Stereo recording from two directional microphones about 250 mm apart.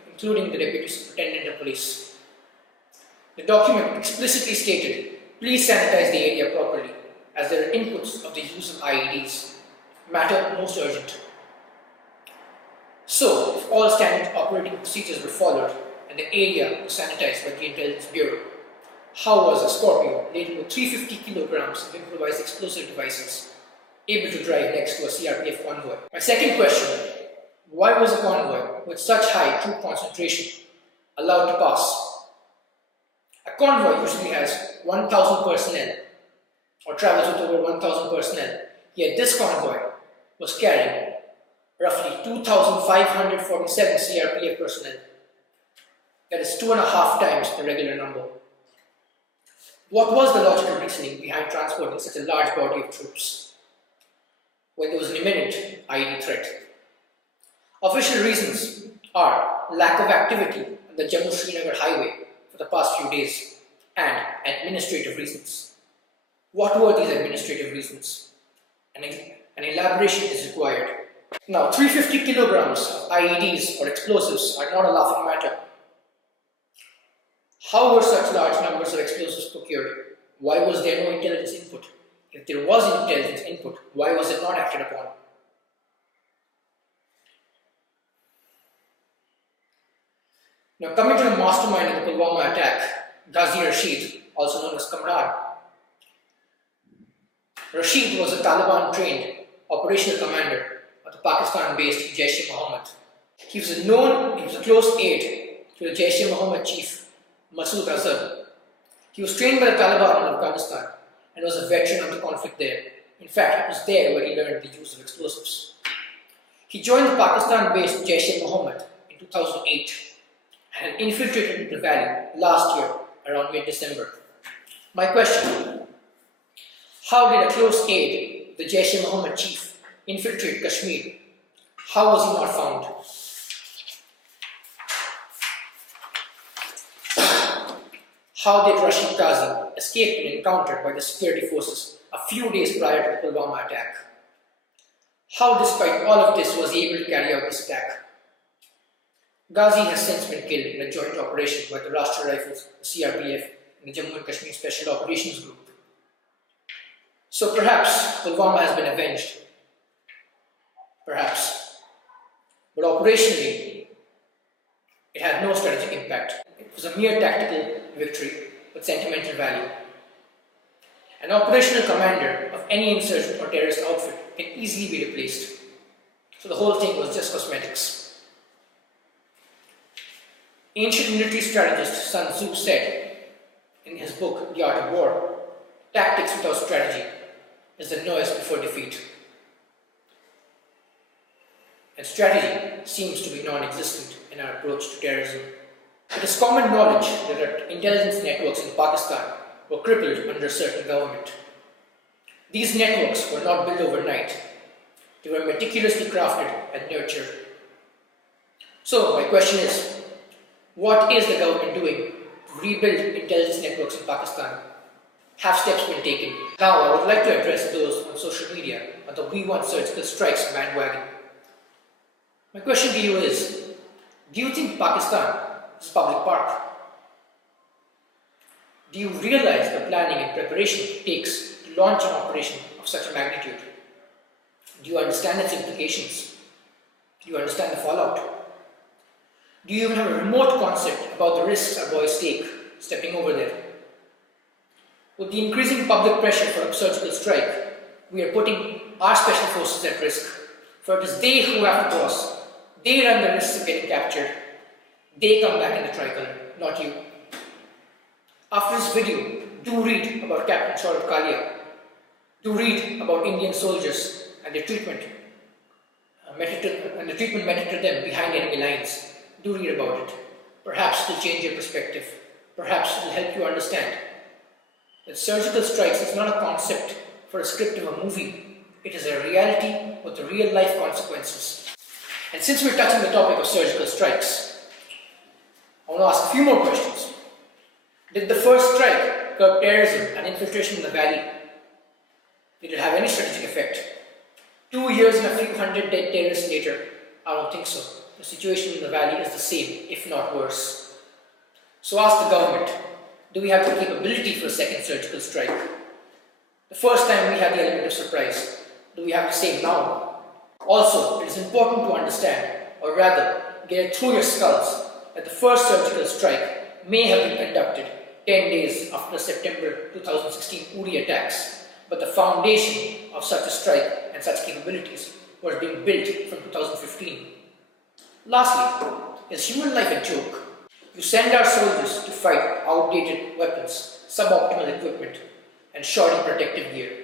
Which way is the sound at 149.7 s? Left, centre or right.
Centre.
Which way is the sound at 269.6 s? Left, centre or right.
Centre.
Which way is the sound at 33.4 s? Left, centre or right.
Centre.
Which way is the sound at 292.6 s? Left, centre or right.
Centre.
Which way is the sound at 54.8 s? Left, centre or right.
Centre.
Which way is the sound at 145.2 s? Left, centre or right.
Centre.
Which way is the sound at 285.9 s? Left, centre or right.
Centre.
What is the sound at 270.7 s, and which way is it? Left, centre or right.
A man's voice, centre.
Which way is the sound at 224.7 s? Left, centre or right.
Centre.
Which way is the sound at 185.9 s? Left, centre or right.
Centre.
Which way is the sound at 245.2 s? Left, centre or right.
Centre.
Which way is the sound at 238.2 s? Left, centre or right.
Centre.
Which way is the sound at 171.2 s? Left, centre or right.
Centre.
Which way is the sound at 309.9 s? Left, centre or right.
Centre.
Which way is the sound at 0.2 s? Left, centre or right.
Centre.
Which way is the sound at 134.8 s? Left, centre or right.
Centre.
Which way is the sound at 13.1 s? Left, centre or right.
Centre.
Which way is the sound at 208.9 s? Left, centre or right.
Centre.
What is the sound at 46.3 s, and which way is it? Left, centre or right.
Speech, centre.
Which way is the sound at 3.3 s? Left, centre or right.
Centre.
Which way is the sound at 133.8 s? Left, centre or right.
Centre.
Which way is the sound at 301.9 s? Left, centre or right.
Centre.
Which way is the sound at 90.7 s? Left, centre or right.
Centre.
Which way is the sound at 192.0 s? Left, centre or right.
Centre.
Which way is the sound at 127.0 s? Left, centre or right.
Centre.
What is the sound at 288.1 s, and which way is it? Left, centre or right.
A man's voice, centre.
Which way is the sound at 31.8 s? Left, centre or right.
Right.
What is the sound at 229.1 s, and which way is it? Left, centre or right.
A man's voice, centre.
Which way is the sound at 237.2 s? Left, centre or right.
Centre.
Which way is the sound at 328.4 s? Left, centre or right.
Centre.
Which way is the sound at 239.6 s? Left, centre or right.
Centre.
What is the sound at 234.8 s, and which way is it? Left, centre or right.
A man's voice, centre.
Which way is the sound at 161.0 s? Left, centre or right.
Centre.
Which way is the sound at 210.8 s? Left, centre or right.
Centre.